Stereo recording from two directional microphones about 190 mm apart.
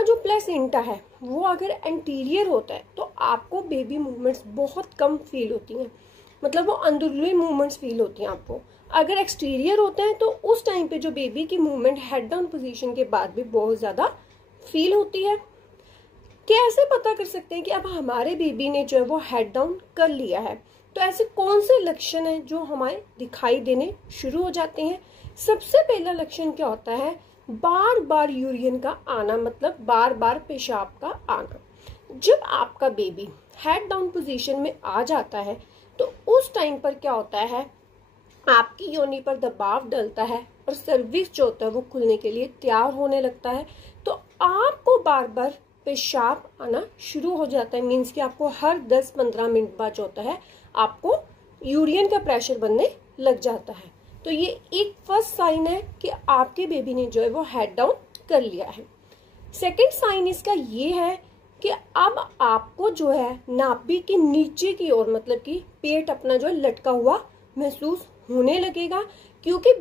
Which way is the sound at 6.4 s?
10° right (ahead or behind).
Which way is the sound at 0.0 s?
10° right (ahead or behind).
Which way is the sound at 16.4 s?
10° right (ahead or behind).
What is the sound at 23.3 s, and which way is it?
A woman's voice, 10° right (ahead or behind).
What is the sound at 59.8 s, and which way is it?
A woman's voice, 10° right (ahead or behind).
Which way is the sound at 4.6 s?
10° right (ahead or behind).